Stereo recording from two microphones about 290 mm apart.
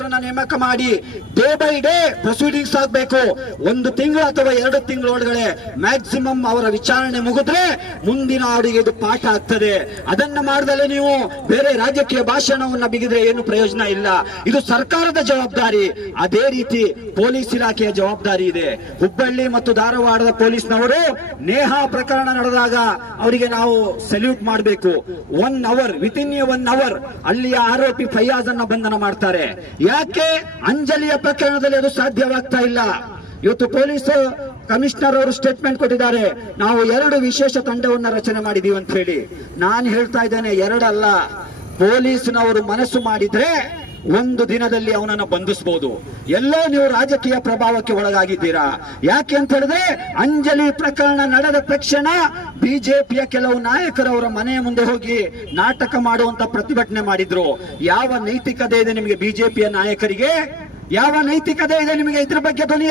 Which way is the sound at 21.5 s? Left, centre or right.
Centre.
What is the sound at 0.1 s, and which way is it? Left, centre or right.
A man's voice, centre.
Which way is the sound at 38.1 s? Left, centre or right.
Centre.